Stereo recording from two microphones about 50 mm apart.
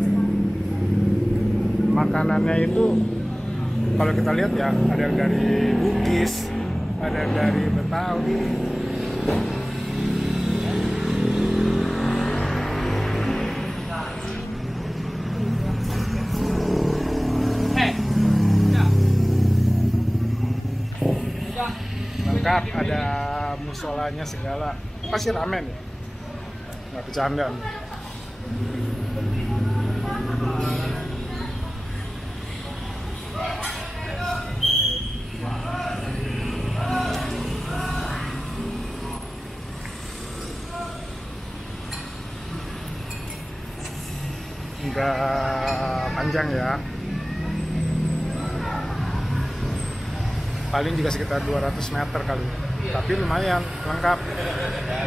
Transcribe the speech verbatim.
Makanannya itu kalau kita lihat ya, ada yang dari Bugis, ada dari Betawi, lengkap, ada musolanya segala. Pasti ramen ya, nggak bercanda. Nggak panjang ya, paling juga sekitar dua ratus meter kali, tapi lumayan lengkap.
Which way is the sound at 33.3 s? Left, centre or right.
Centre.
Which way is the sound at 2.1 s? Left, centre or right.
Centre.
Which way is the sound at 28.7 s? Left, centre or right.
Centre.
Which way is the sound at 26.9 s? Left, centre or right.
Centre.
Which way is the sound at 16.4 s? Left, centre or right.
Centre.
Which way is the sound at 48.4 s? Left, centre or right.
Centre.